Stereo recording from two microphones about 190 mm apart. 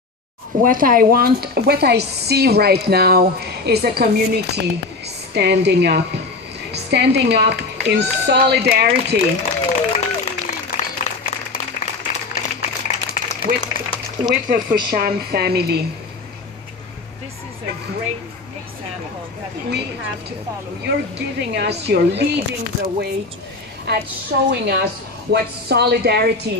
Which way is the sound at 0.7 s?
45° right (ahead or behind).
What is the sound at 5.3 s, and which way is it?
A woman's voice, 60° right (ahead or behind).